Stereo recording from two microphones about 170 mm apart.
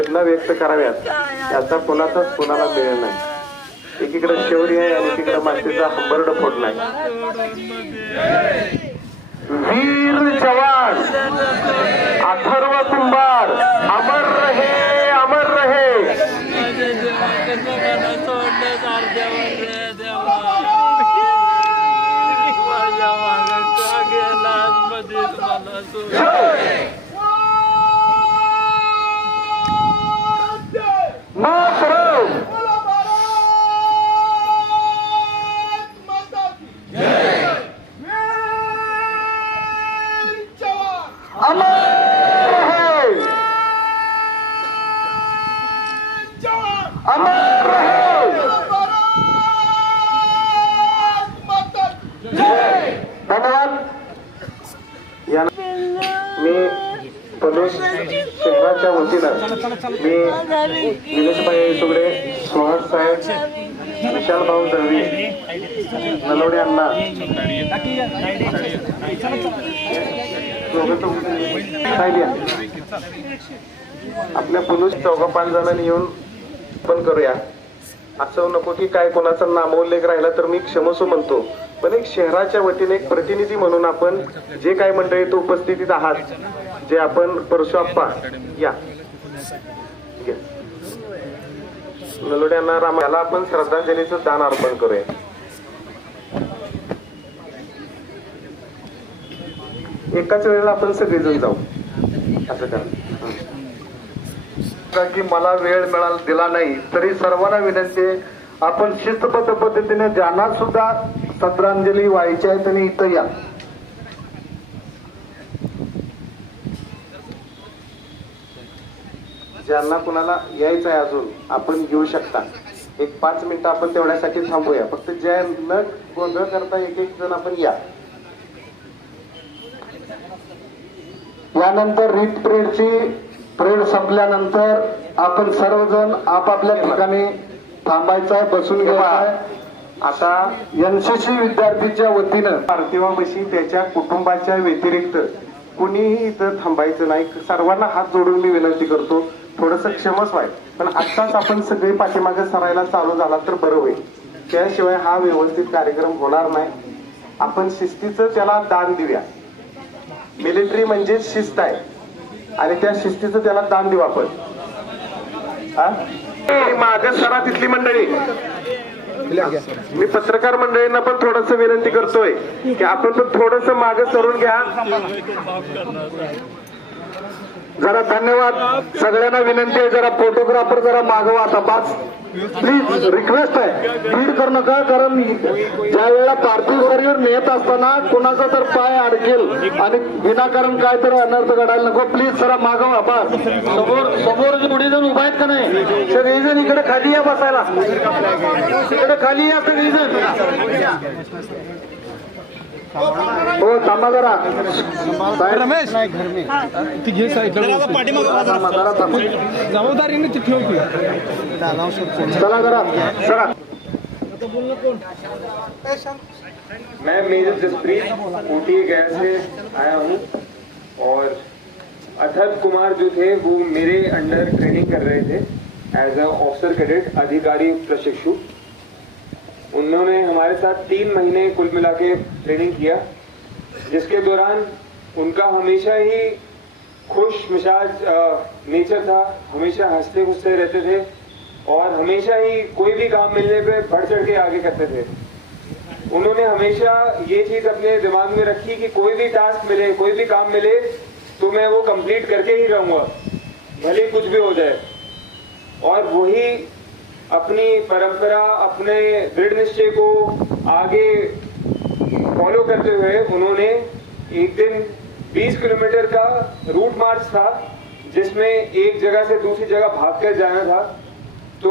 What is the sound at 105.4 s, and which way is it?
A man's voice, 5° left (ahead or behind).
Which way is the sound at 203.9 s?
20° left (ahead or behind).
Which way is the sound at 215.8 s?
20° left (ahead or behind).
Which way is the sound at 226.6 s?
70° right (ahead or behind).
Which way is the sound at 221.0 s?
65° right (ahead or behind).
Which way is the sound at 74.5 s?
20° left (ahead or behind).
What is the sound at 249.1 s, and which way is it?
A man's voice, 70° right (ahead or behind).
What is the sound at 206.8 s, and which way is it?
Speech, 25° right (ahead or behind).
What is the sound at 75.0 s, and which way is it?
A man's voice, 10° left (ahead or behind).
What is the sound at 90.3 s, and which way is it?
Speech, 10° left (ahead or behind).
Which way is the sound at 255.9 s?
70° right (ahead or behind).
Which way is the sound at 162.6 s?
20° left (ahead or behind).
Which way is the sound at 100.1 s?
15° left (ahead or behind).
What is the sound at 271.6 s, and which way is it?
Speech, 70° right (ahead or behind).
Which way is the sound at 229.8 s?
70° right (ahead or behind).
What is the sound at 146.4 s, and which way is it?
Speech, 15° left (ahead or behind).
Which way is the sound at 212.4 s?
25° left (ahead or behind).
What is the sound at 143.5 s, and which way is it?
Speech, 15° left (ahead or behind).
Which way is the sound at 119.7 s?
20° left (ahead or behind).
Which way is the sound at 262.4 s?
70° right (ahead or behind).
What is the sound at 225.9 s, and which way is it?
A man's voice, 75° right (ahead or behind).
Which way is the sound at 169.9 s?
20° left (ahead or behind).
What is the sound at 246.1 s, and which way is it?
Speech, 70° right (ahead or behind).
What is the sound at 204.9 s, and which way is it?
Speech, centre (ahead or behind).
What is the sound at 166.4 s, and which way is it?
A man's voice, 20° left (ahead or behind).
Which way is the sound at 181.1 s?
20° left (ahead or behind).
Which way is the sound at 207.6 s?
50° right (ahead or behind).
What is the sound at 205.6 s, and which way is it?
Speech, 20° right (ahead or behind).